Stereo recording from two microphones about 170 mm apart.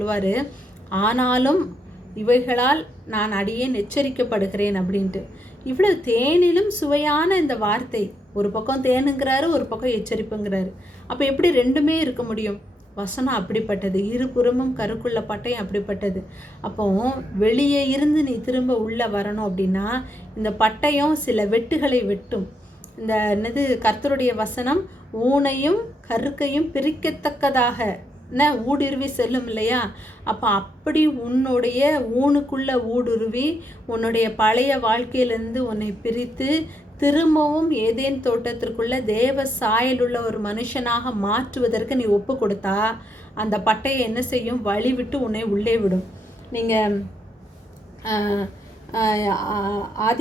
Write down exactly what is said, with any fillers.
சொல்லுவார், ஆனாலும் இவைகளால் நான் அடியேன் எச்சரிக்கப்படுகிறேன் அப்படின்ட்டு. இவ்வளவு தேனிலும் சுவையான இந்த வார்த்தை, ஒரு பக்கம் தேனுங்கிறாரு, ஒரு பக்கம் எச்சரிப்புங்கிறாரு. அப்போ எப்படி ரெண்டுமே இருக்க முடியும்? வசனம் அப்படிப்பட்டது, இருபுறமும் கருக்குள்ள பட்டயம் அப்படிப்பட்டது. அப்போ வெளியே இருந்து நீ திரும்ப உள்ளே வரணும் அப்படின்னா இந்த பட்டயம் சில வெட்டுகளை வெட்டும். இந்த என்னது கர்த்தருடைய வசனம் ஊனையும் கருக்கையும் பிரிக்கத்தக்கதாக என்ன ஊடுருவி செல்லும் இல்லையா? அப்போ அப்படி உன்னுடைய ஊனுக்குள்ளே ஊடுருவி உன்னுடைய பழைய வாழ்க்கையிலேருந்து உன்னை பிரித்து திரும்பவும் ஏதேன் தோட்டத்திற்குள்ள தேவ சாயலுள்ள ஒரு மனுஷனாக மாற்றுவதற்கு நீ ஒப்பு கொடுத்தா அந்த பட்டையை என்ன செய்யும்? வழி விட்டு உன்னை உள்ளே விடும். நீங்கள் ஆதி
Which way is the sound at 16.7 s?
10° left (ahead or behind).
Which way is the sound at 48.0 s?
20° left (ahead or behind).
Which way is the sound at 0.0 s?
10° left (ahead or behind).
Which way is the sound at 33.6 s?
10° left (ahead or behind).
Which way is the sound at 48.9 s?
20° left (ahead or behind).